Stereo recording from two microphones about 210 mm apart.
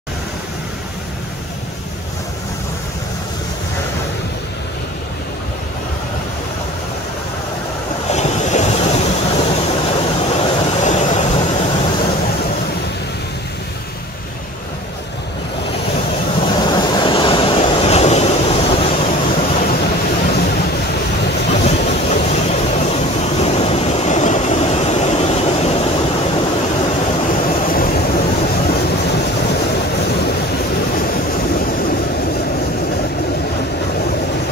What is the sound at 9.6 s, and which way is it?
Vehicle, 30° left (ahead or behind).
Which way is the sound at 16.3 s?
20° left (ahead or behind).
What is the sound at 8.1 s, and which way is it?
Waves, 30° left (ahead or behind).